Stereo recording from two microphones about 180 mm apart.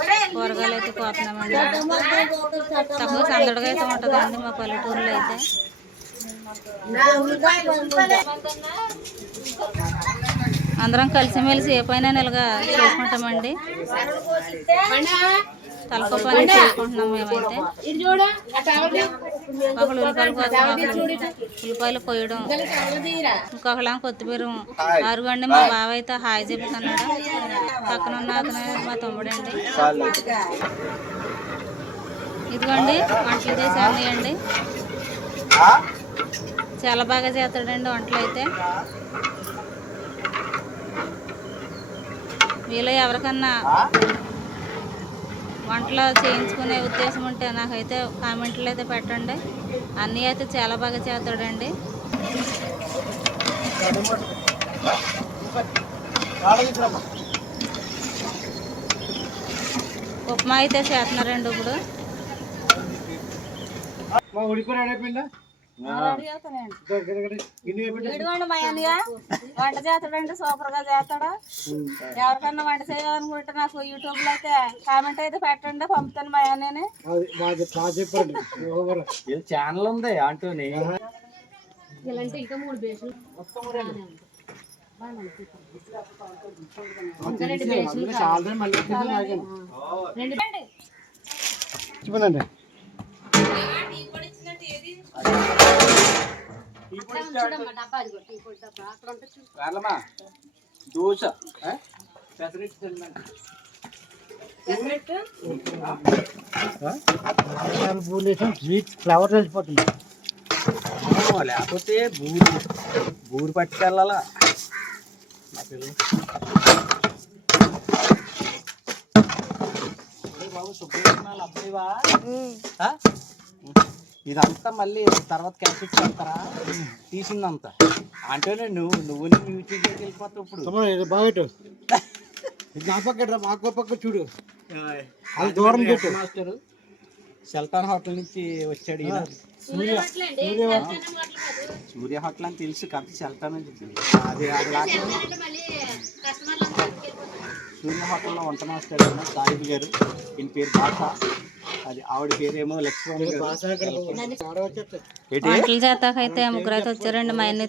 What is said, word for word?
కూరగాయలు అయితే కోతున్నామండి. చక్కగా సందడిగా అయితే ఉంటుందండి మా పల్లెటూరులో అయితే. అందరం కలిసిమెలిసి ఏ పైన ఇలాగా చేసుకుంటామండి. తలకో పని చేసుకుంటున్నాం మేమైతే. ఒకళ్ళు ఉల్లిపాయలు కోసడం, ఉల్లిపాయలు కొయ్యడం, ఇంకొకళ్ళ కొత్తిమీర అరుగండి. మా బావ అయితే హాయ్ చెప్తున్నాడు. పక్కన ఉన్న అతను మా తమ్ముడండి. ఇదిగోండి వంటలు చేసి అన్నాయండి. చాలా బాగా చేస్తాడండి వంటలు అయితే. మీలో ఎవరికన్నా వంటలు చేయించుకునే ఉద్దేశం ఉంటే నాకైతే కామెంట్లు అయితే పెట్టండి. అన్నీ అయితే చాలా బాగా చేస్తాడండి. ఉప్మా అయితే చేస్తున్నారండి ఇప్పుడు. వంట చేస్తాడండి, సూపర్ గా చేస్తాడు. ఎవరికన్నా వంట చేయాలనుకుంటే నాకు యూట్యూబ్ లో అయితే కామెంట్ అయితే పెట్టండి, పంపుతాను మా అన్నని. ఛానల్ ఉంది అంటూనే. ఇంకా మూడు బేసులు చెప్పండి. దోశ స్వీట్ ఫ్లవర్ తెలిసిపోతుంది. లేకపోతే బూరు బూరు పట్టుకెళ్ళాలా నా పిల్లలు. బాబు శుభ్రనాలు అబ్బాయివా? ఇదంతా మళ్ళీ తర్వాత క్యాప్చర్ చేస్తారా? తీసిందంతా అంటే నువ్వు నువ్వు వెళ్ళిపోతావు. ఇప్పుడు బాగా నా పక్క మాకు పక్క చూడు, అది దూరం పెట్టు. మాస్టర్ సెల్టాన్ హోటల్ నుంచి వచ్చాడు. సూర్య సూర్య హోటల్ అని తెలుసు కాబట్టి సెల్టాన్ అని చెప్పింది. అది అది సూర్య హోటల్లో వంట మాస్టర్ సాహిబ్ గారు, ఈయన పేరు బాషా, అది ఆవిడ పేరేమో లక్ష్మణ్. వంటలు చేస్తాకైతే ముగ్గురు అయితే వచ్చారండి. మా అన్ని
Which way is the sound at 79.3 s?
5° right (ahead or behind).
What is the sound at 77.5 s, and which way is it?
Speech, 45° right (ahead or behind).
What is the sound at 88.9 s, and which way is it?
Speech, centre (ahead or behind).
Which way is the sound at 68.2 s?
10° left (ahead or behind).